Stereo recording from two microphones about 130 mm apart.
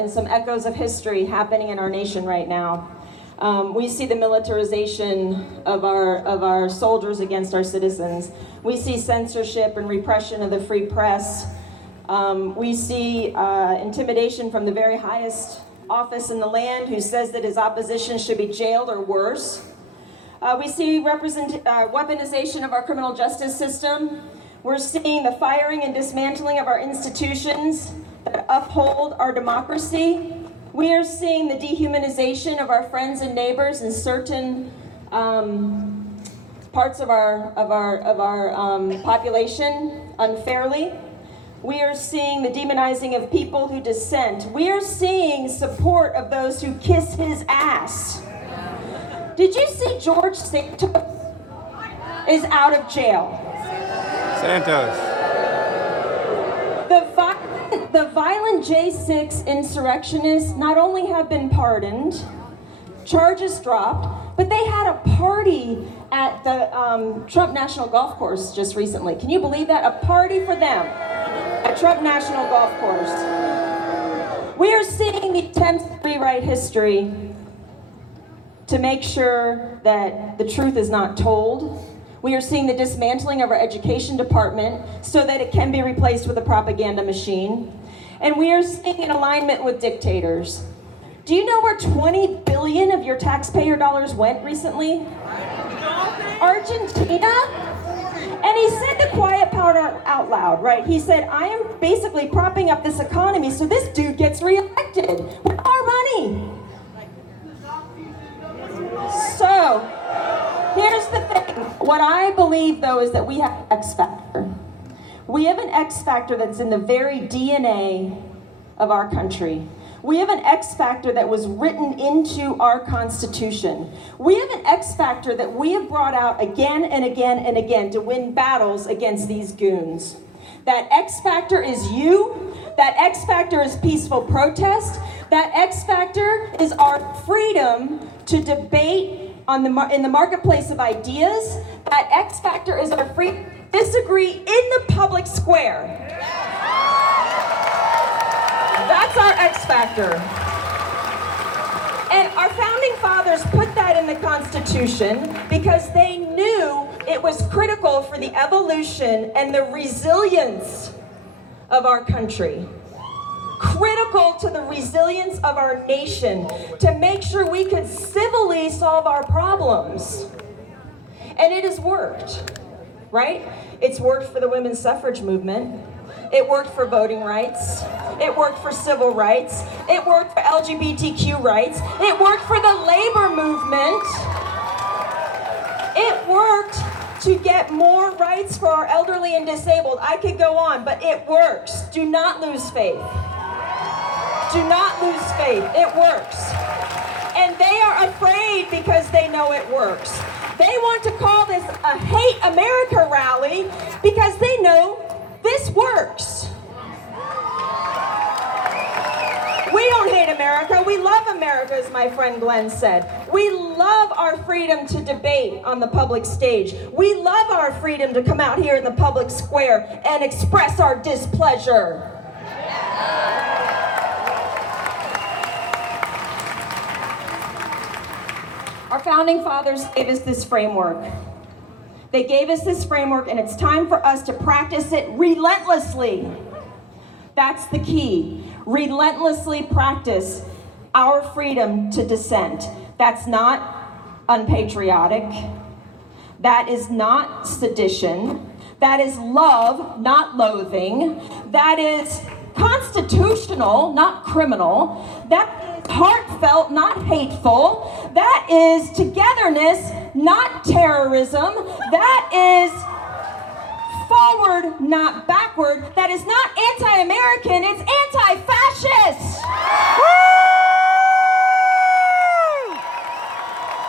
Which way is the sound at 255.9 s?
50° right (ahead or behind).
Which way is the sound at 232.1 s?
55° right (ahead or behind).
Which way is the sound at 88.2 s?
50° right (ahead or behind).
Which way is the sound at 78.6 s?
40° right (ahead or behind).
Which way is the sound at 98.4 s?
45° right (ahead or behind).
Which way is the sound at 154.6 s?
55° right (ahead or behind).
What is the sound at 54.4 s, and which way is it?
A man's voice, 45° right (ahead or behind).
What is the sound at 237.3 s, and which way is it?
A woman's voice, 55° right (ahead or behind).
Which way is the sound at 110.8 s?
40° right (ahead or behind).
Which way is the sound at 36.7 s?
45° right (ahead or behind).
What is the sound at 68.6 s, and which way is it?
A woman's voice, 45° right (ahead or behind).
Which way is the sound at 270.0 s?
Centre (ahead or behind).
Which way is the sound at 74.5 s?
40° right (ahead or behind).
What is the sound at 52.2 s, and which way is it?
A woman's voice, 45° right (ahead or behind).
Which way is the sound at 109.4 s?
40° right (ahead or behind).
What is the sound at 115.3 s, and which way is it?
A woman's voice, 40° right (ahead or behind).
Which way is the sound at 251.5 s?
45° right (ahead or behind).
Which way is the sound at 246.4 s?
50° right (ahead or behind).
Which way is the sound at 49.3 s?
45° right (ahead or behind).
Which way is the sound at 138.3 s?
45° right (ahead or behind).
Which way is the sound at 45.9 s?
50° right (ahead or behind).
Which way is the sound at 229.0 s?
50° right (ahead or behind).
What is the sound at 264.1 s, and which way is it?
Speech, 50° right (ahead or behind).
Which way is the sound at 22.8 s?
45° right (ahead or behind).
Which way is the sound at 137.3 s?
45° right (ahead or behind).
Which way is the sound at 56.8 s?
45° right (ahead or behind).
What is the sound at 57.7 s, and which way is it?
A woman's voice, 45° right (ahead or behind).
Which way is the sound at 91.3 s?
50° right (ahead or behind).